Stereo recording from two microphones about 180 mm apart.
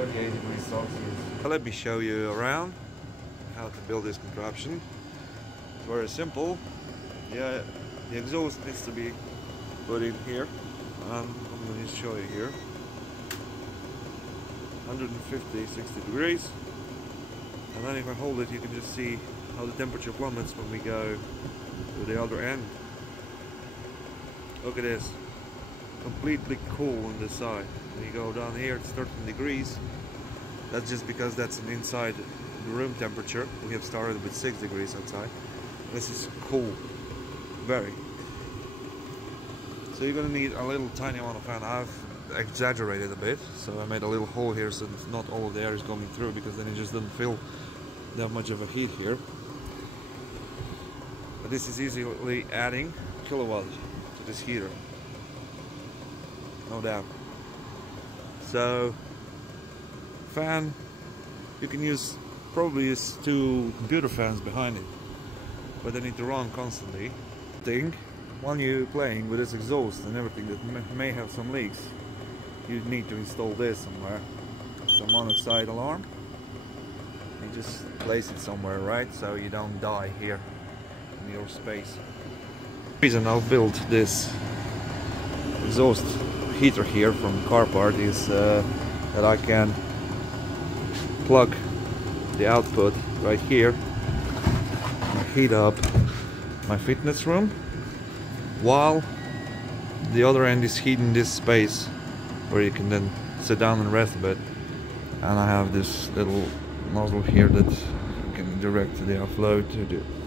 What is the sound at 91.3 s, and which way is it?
Speech, 10° left (ahead or behind).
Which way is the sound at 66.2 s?
5° right (ahead or behind).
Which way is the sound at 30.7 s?
15° right (ahead or behind).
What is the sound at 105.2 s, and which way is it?
Speech, 25° right (ahead or behind).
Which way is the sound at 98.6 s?
5° right (ahead or behind).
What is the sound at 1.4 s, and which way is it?
Speech, centre (ahead or behind).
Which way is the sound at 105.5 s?
10° right (ahead or behind).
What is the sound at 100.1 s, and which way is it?
Speech, 5° left (ahead or behind).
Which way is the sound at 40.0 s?
20° right (ahead or behind).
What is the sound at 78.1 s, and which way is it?
Speech, 20° right (ahead or behind).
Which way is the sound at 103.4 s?
10° right (ahead or behind).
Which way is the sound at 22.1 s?
10° right (ahead or behind).